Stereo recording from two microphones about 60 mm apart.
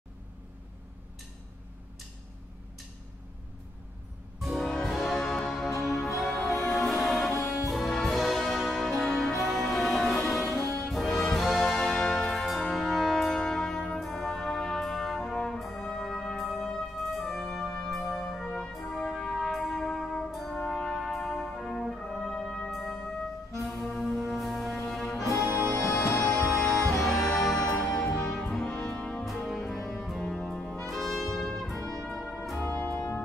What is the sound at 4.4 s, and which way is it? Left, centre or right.
Music, centre.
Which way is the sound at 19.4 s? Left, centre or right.
Centre.